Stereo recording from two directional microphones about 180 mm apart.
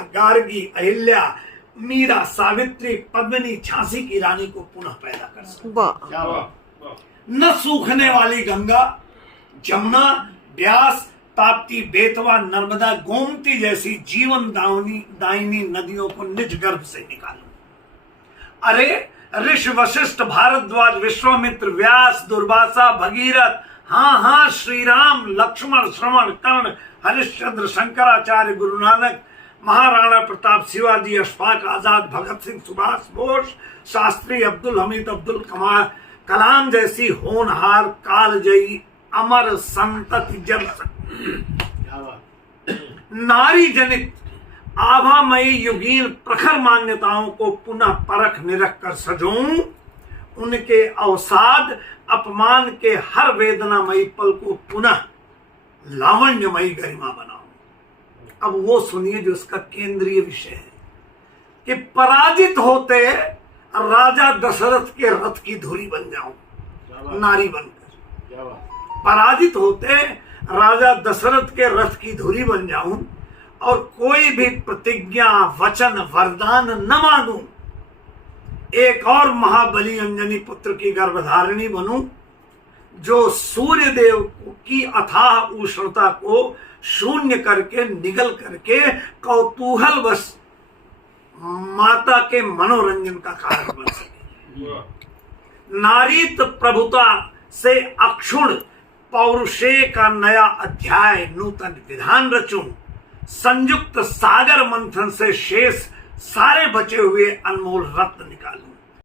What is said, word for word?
गार्गी, अहिल्या, मीरा, सावित्री, पद्मिनी, झांसी की रानी को पुनः पैदा कर सकते। न सूखने वाली गंगा, जमुना, ब्यास, ताप्ती, बेतवा, नर्मदा, गोमती जैसी जीवन दायिनी नदियों को निज गर्भ से निकालो। अरे ऋषि, वशिष्ठ, भारद्वाज, विश्वामित्र, व्यास, दुर्वासा, भगीरथ, हाँ हाँ श्री राम, लक्ष्मण, श्रवण, कर्ण, हरिश्चंद्र, शंकराचार्य, गुरु नानक, महाराणा प्रताप, शिवाजी, अशफाक, आजाद, भगत सिंह, सुभाष बोस, शास्त्री, अब्दुल हमीद, अब्दुल कलाम जैसी होनहार, कालजयी, अमर संतति जल नारी जनित आभामयी युगीन प्रखर मान्यताओं को पुनः परख निरख कर सजोऊं, उनके अवसाद अपमान के हर वेदनामयी पल को पुनः लावण्यमयी गरिमा बनाऊं। अब वो सुनिए जो इसका केंद्रीय विषय है कि पराजित होते राजा दशरथ के रथ की धुरी बन जाऊं, नारी बनकर। पराजित होते राजा दशरथ के रथ की धुरी बन जाऊं और कोई भी प्रतिज्ञा, वचन, वरदान न मांगूं, एक और महाबली अंजनी पुत्र की गर्भधारिणी बनूं, जो सूर्य देव की अथाह उष्णता को शून्य करके, निगल करके कौतूहल बस माता के मनोरंजन का कारण बन सके। नारीत प्रभुता से अक्षुण पौरुषे का नया अध्याय, नूतन विधान रचूं, संयुक्त सागर मंथन से शेष सारे बचे हुए अनमोल रत्न निकालूं।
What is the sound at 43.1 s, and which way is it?
A man's voice, 15° left (ahead or behind).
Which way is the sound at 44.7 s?
5° left (ahead or behind).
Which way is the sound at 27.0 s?
5° left (ahead or behind).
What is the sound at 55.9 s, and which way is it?
A man's voice, 15° left (ahead or behind).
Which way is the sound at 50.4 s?
10° left (ahead or behind).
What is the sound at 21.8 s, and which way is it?
A man's voice, 5° left (ahead or behind).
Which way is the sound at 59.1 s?
15° left (ahead or behind).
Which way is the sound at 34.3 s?
15° left (ahead or behind).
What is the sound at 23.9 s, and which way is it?
A man's voice, 5° left (ahead or behind).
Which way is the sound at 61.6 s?
10° left (ahead or behind).